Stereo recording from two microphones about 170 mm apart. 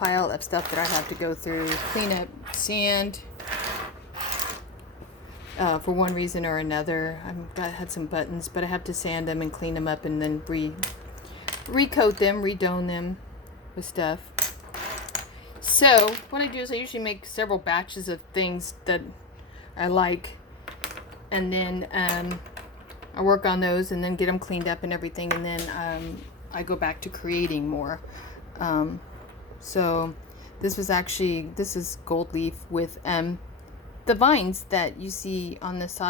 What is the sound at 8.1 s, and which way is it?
Speech, 35° left (ahead or behind).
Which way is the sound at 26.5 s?
55° left (ahead or behind).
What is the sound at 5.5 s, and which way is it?
Speech, 40° left (ahead or behind).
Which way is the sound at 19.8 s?
35° left (ahead or behind).